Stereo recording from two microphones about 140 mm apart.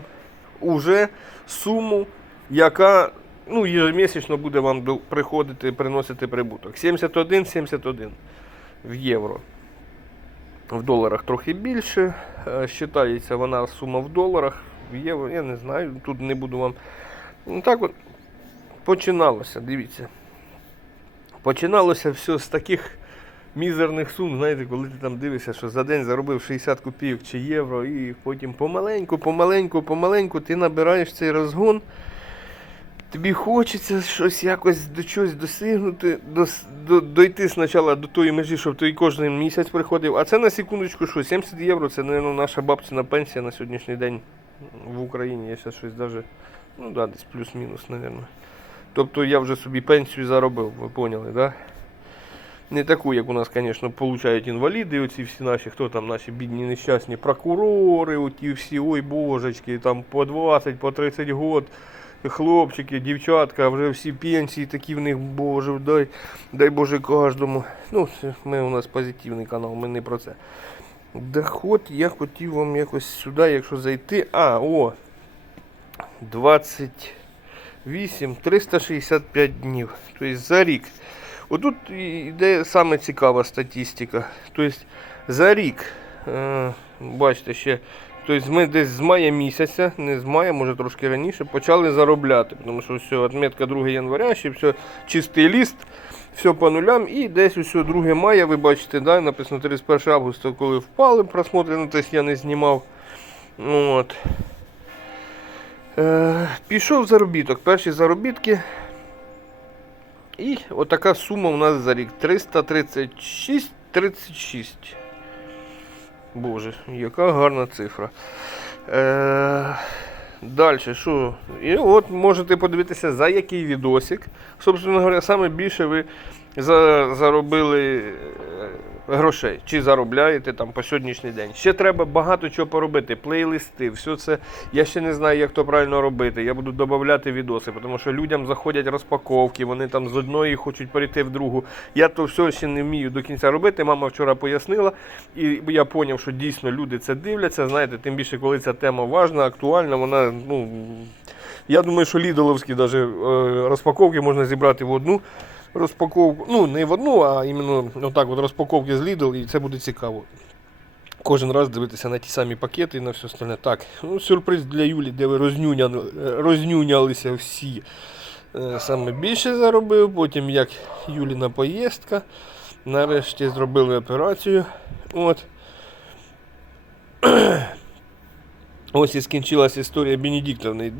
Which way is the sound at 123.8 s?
10° right (ahead or behind).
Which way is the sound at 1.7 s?
15° right (ahead or behind).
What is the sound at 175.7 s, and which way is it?
Snort, 15° right (ahead or behind).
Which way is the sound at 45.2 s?
15° right (ahead or behind).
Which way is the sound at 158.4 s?
Centre (ahead or behind).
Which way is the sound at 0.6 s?
Centre (ahead or behind).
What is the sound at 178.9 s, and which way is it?
Speech, 15° right (ahead or behind).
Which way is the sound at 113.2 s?
5° right (ahead or behind).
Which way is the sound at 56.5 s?
15° right (ahead or behind).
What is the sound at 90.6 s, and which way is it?
Speech, 10° right (ahead or behind).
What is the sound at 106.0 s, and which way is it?
Speech, 10° right (ahead or behind).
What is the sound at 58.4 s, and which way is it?
Speech, centre (ahead or behind).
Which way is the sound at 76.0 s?
5° right (ahead or behind).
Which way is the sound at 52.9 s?
10° right (ahead or behind).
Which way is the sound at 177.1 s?
10° right (ahead or behind).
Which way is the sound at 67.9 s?
10° right (ahead or behind).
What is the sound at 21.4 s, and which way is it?
Speech, 10° right (ahead or behind).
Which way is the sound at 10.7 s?
10° right (ahead or behind).